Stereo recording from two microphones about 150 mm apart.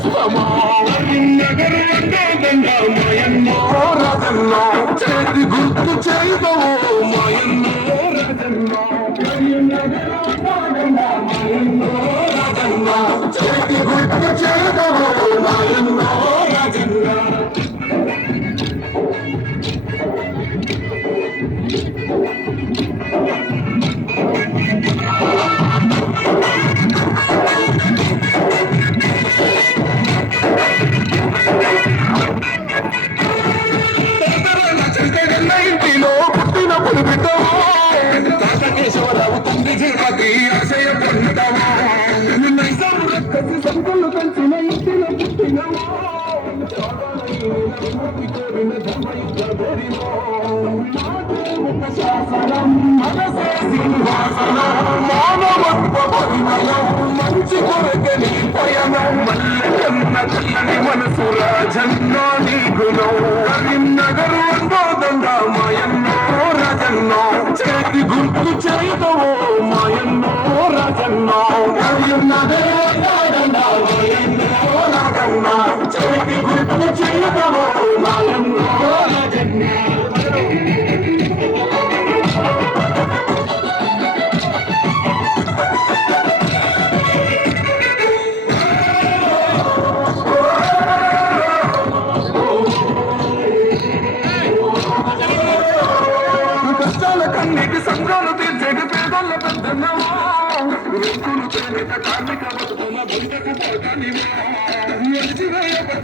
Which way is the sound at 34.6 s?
90° left.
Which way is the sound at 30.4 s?
15° left (ahead or behind).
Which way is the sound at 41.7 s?
90° left.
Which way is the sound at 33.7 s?
35° left (ahead or behind).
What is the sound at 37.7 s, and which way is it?
Music, 65° left (ahead or behind).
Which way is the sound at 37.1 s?
30° left (ahead or behind).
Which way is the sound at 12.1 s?
40° left (ahead or behind).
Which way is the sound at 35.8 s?
35° left (ahead or behind).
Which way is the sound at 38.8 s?
35° left (ahead or behind).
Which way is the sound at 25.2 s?
5° right (ahead or behind).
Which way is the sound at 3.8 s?
10° left (ahead or behind).